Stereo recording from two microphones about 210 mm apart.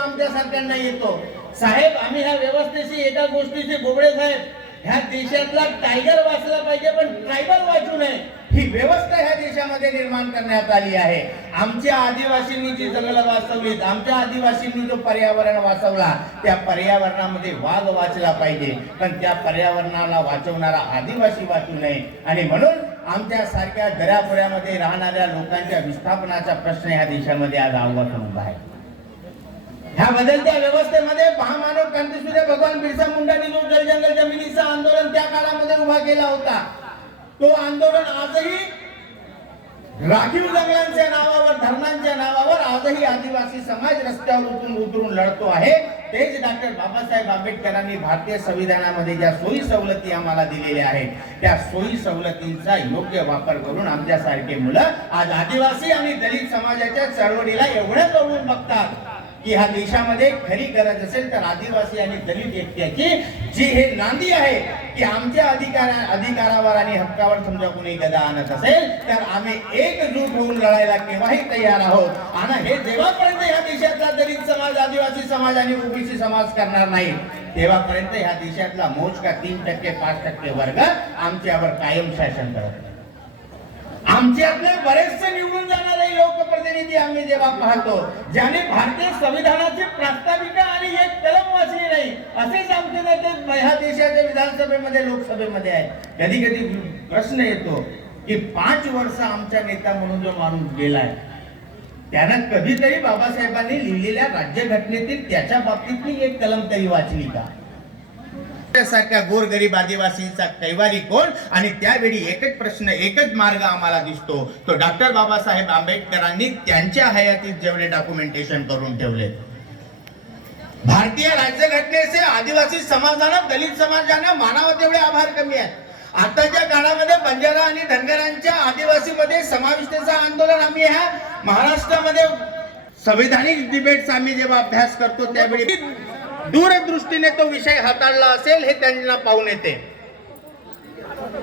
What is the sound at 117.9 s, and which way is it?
A man's voice, 30° right (ahead or behind).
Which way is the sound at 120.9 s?
35° right (ahead or behind).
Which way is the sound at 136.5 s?
45° left (ahead or behind).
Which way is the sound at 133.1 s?
55° left (ahead or behind).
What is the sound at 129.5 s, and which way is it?
Speech, 45° right (ahead or behind).